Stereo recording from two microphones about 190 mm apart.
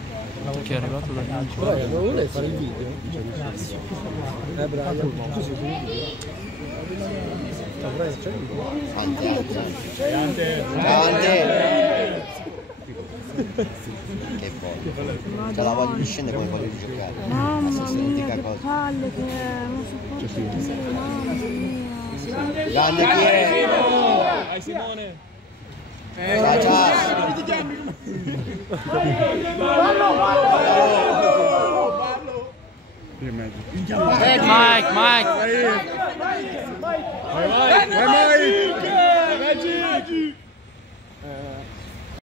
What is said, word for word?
Che è arrivato da lì. Guarda, non vuole fare il video? Eh, bravo. Tu sei sul video? Avrei, c'è il video? Ante. Ante. Che voglio. C'è la voglia di scendere come voglio di giocare. Mamma mia, che palle che è. Non sopporto di essere, mamma mia. Grande chi è? Vai Simone. Ciao ciao. Ballo, ballo. Ballo. Mike, Mike. Vai, vai. Vai, vai.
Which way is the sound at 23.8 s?
60° right (ahead or behind).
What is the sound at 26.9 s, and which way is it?
A man's voice, 50° right (ahead or behind).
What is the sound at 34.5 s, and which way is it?
Speech, 5° left (ahead or behind).